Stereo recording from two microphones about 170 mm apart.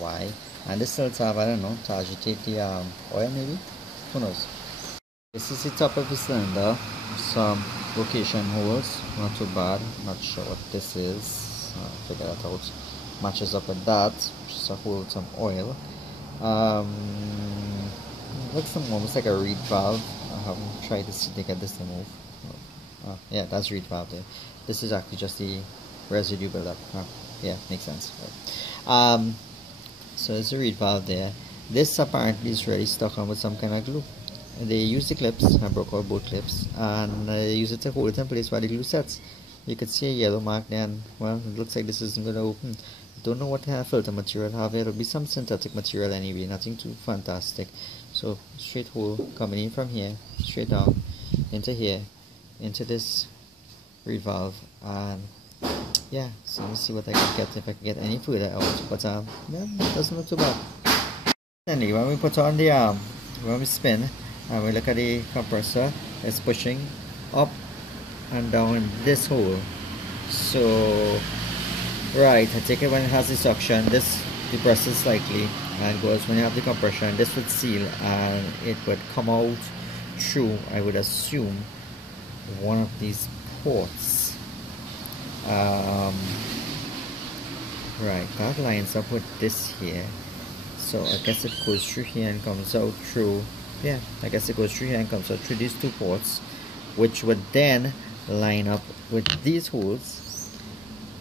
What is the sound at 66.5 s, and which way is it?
Speech, 60° left (ahead or behind).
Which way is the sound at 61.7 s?
45° left (ahead or behind).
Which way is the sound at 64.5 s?
45° left (ahead or behind).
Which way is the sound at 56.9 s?
30° left (ahead or behind).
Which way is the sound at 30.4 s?
35° left (ahead or behind).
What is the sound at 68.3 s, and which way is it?
Speech, 50° left (ahead or behind).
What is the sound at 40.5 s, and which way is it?
Speech, 25° left (ahead or behind).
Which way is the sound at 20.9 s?
20° left (ahead or behind).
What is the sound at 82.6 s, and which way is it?
Speech, 55° left (ahead or behind).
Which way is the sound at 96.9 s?
45° left (ahead or behind).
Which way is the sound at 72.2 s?
55° left (ahead or behind).